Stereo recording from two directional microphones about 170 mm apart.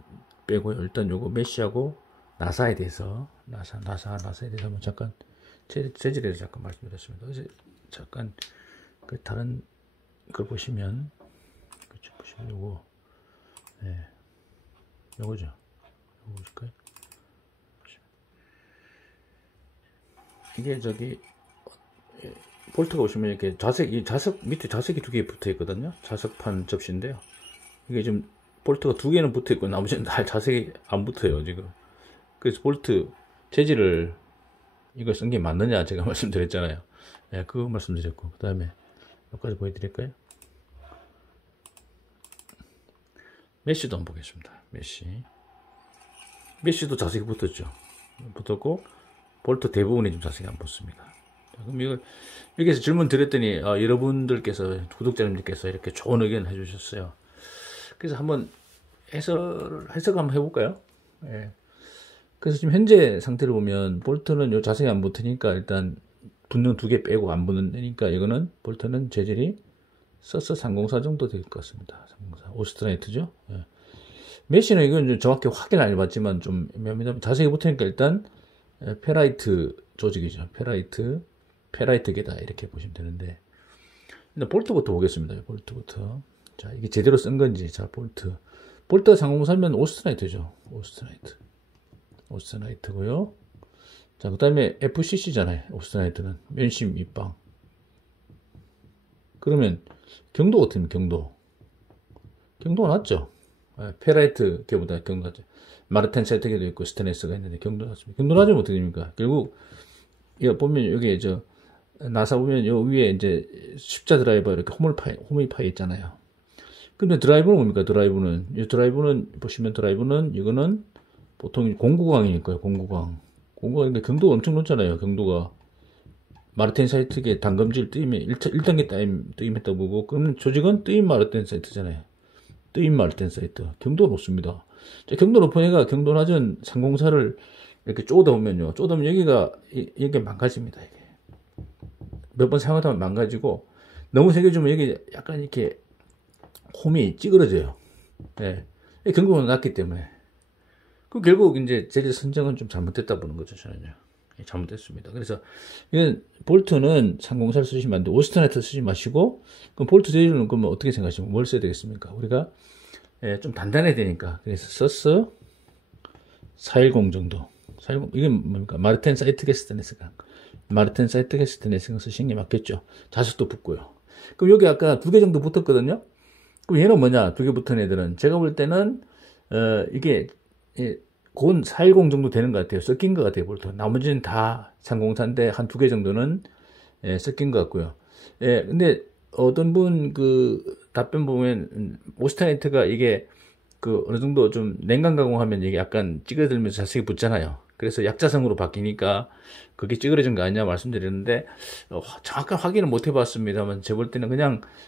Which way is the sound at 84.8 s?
20° right (ahead or behind).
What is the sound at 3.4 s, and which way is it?
Speech, centre (ahead or behind).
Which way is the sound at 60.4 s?
15° right (ahead or behind).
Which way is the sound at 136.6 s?
30° right (ahead or behind).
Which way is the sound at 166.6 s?
40° right (ahead or behind).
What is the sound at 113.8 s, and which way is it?
Speech, 30° right (ahead or behind).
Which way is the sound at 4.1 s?
15° right (ahead or behind).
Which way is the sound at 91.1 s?
25° right (ahead or behind).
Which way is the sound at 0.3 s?
25° left (ahead or behind).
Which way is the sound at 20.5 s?
20° left (ahead or behind).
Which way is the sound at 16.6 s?
15° left (ahead or behind).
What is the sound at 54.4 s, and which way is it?
Speech, centre (ahead or behind).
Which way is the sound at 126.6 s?
25° right (ahead or behind).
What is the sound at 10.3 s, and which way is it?
Speech, 10° left (ahead or behind).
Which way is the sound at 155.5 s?
20° right (ahead or behind).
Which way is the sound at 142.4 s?
20° right (ahead or behind).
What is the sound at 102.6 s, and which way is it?
Speech, 25° right (ahead or behind).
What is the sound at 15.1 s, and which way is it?
Speech, 15° left (ahead or behind).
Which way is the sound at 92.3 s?
25° right (ahead or behind).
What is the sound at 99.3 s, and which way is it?
Speech, 25° right (ahead or behind).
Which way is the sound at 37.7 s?
20° left (ahead or behind).